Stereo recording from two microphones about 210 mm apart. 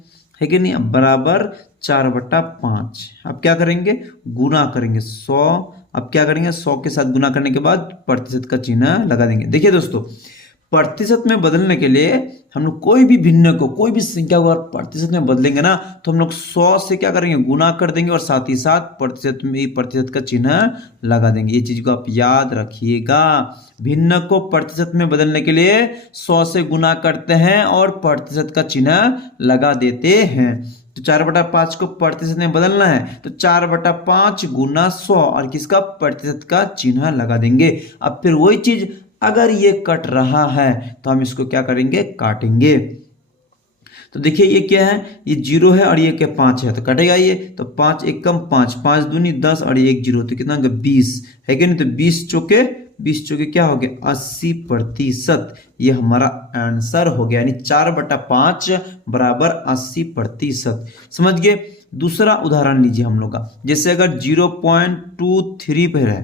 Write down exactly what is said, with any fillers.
है कि नहीं। अब बराबर चार बट्टा पाँच। अब क्या करेंगे, गुना करेंगे सौ। अब क्या करेंगे, सौ के साथ गुना करने के बाद प्रतिशत का चिन्ह लगा देंगे। देखिए दोस्तों, प्रतिशत में बदलने के लिए हम लोग कोई भी भिन्न को, कोई भी संख्या को अगर प्रतिशत में बदलेंगे ना, तो हम लोग सौ से क्या करेंगे, गुना कर देंगे और साथ ही साथ प्रतिशत में प्रतिशत का चिन्ह लगा देंगे। ये चीज को आप याद रखिएगा। भिन्न को प्रतिशत में बदलने के लिए सौ से गुना करते हैं और प्रतिशत का चिन्ह लगा देते हैं। तो चार बटा पांच को प्रतिशत में बदलना है तो चार बटा पांच गुना सौ और किसका, प्रतिशत का चिन्ह लगा देंगे। अब फिर वही चीज, अगर ये कट रहा है तो हम इसको क्या करेंगे, काटेंगे। तो देखिए ये क्या है, ये जीरो है और ये क्या पांच है, तो कटेगा ये। तो पांच एक कम पांच, पांच दूनी दस और एक जीरो, तो कितना बीस है कि नहीं। तो बीस चौके बीस चौके क्या हो गया, अस्सी प्रतिशत। ये हमारा आंसर हो गया, यानी चार बटा पांच बराबर अस्सी प्रतिशत। समझ गए। दूसरा उदाहरण लीजिए हम लोग का, जैसे अगर जीरो पॉइंट टू थ्री पे है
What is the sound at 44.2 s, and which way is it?
Speech, 50° left (ahead or behind).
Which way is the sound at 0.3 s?
50° left (ahead or behind).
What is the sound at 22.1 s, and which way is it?
Speech, 50° left (ahead or behind).